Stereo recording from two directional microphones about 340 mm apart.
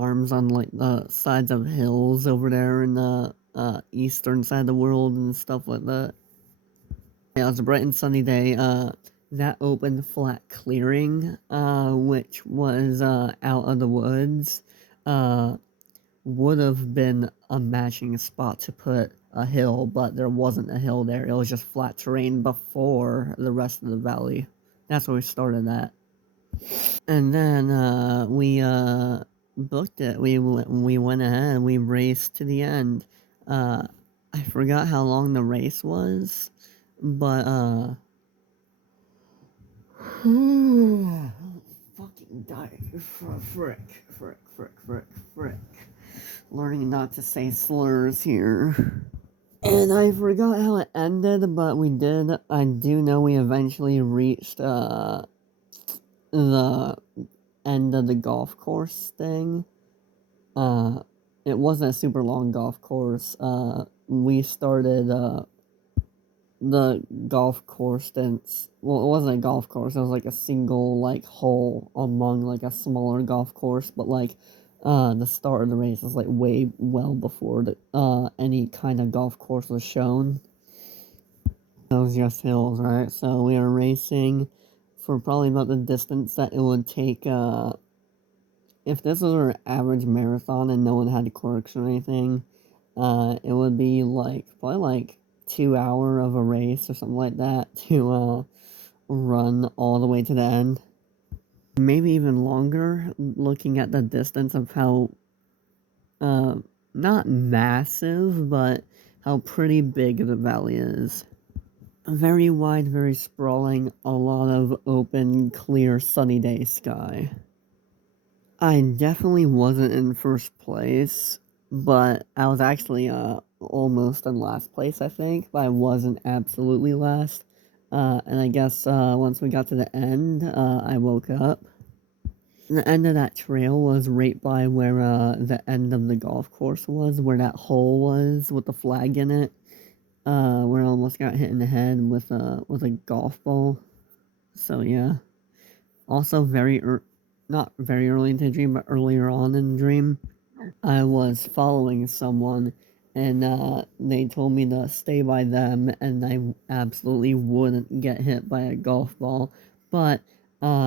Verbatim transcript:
farms on like the sides of hills over there in the uh, eastern side of the world and stuff like that. Yeah, it was a bright and sunny day. Uh, that open flat clearing, uh, which was uh, out of the woods, uh, would have been a matching spot to put a hill, but there wasn't a hill there. It was just flat terrain before the rest of the valley. That's where we started at. And then uh, we uh, booked it. We we went ahead. We raced to the end. Uh, I forgot how long the race was, but uh, fucking die, frick, frick, frick, frick, frick. Learning not to say slurs here. And I forgot how it ended, but we did. I do know we eventually reached uh, the end of the golf course thing. Uh, it wasn't a super long golf course. Uh, we started uh, the golf course distance. Well, it wasn't a golf course. It was like a single like hole among like a smaller golf course, but like. Uh, the start of the race was like way well before the, uh, any kind of golf course was shown. It was just hills, right? So we were racing for probably about the distance that it would take, uh, if this was our average marathon and no one had quirks or anything, uh, it would be like, probably like two hour of a race or something like that to, uh, run all the way to the end. Maybe even longer, looking at the distance of how, uh, not massive, but how pretty big the valley is. Very wide, very sprawling, a lot of open, clear, sunny day sky. I definitely wasn't in first place, but I was actually, uh, almost in last place, I think, but I wasn't absolutely last. Uh, and I guess, uh, once we got to the end, uh, I woke up. And the end of that trail was right by where, uh, the end of the golf course was, where that hole was with the flag in it, uh, where I almost got hit in the head with a, with a golf ball. So, yeah. Also, very, er- not very early into the dream, but earlier on in the dream, I was following someone, and uh, they told me to stay by them, and I absolutely wouldn't get hit by a golf ball, but uh,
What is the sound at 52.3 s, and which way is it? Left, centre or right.
Speech, centre.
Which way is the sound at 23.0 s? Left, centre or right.
Right.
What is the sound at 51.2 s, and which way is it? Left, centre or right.
Speech, right.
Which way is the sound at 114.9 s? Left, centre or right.
Centre.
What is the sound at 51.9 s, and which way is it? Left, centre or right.
Speech, right.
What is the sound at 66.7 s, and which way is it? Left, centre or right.
Speech, centre.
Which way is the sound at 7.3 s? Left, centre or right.
Right.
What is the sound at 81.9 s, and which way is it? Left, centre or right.
Speech, centre.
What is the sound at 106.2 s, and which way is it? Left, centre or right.
Speech, right.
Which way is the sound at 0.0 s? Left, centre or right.
Right.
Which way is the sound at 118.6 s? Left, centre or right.
Right.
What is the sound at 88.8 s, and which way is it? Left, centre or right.
Speech, centre.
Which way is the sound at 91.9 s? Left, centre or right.
Centre.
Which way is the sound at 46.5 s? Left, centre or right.
Right.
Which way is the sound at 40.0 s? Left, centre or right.
Right.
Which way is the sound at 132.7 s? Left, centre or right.
Right.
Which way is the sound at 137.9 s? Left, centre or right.
Right.